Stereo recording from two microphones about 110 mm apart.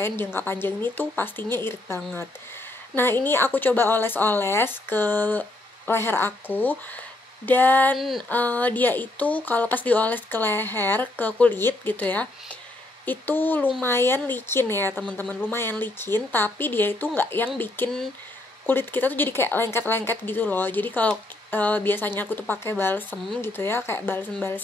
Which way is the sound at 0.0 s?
20° left (ahead or behind).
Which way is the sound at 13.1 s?
20° left (ahead or behind).